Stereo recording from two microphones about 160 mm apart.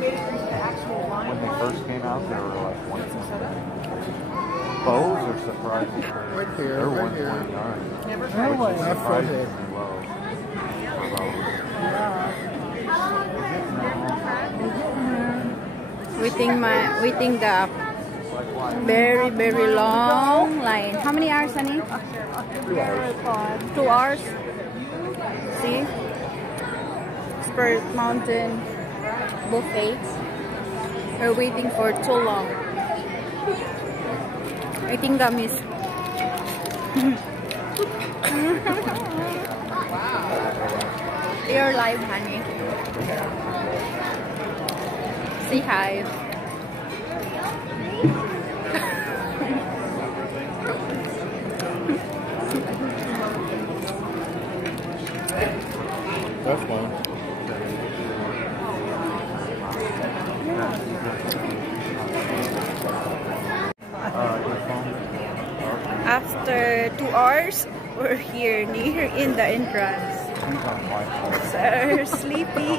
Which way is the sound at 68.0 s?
Centre (ahead or behind).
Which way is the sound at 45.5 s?
5° left (ahead or behind).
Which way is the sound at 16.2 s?
5° left (ahead or behind).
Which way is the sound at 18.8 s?
15° left (ahead or behind).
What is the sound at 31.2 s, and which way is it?
A woman's voice, 20° left (ahead or behind).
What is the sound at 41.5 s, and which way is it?
Speech, 10° left (ahead or behind).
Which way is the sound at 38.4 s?
15° left (ahead or behind).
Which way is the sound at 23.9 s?
10° left (ahead or behind).